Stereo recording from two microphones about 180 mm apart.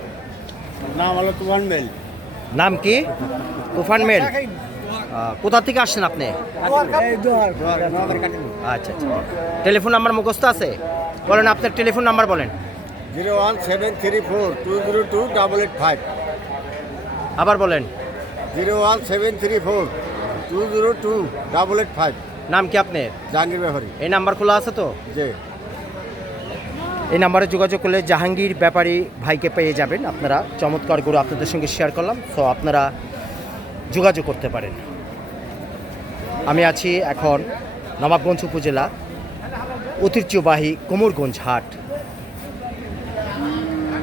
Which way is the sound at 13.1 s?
35° right (ahead or behind).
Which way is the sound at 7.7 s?
30° left (ahead or behind).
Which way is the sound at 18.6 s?
25° right (ahead or behind).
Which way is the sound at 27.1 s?
5° right (ahead or behind).